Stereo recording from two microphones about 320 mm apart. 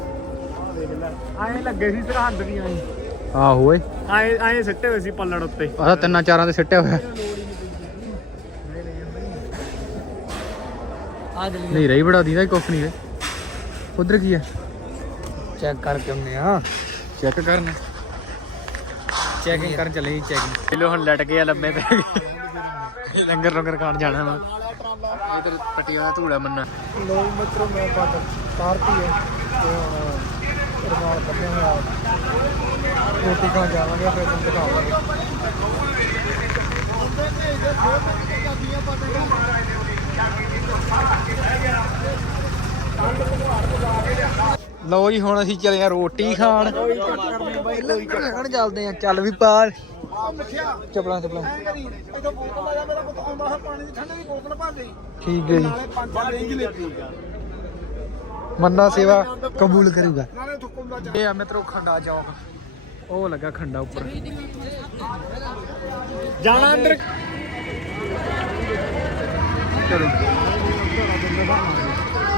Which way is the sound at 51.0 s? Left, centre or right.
Centre.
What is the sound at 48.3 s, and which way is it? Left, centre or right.
Speech, centre.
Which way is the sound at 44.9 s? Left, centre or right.
Centre.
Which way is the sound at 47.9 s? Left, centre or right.
Centre.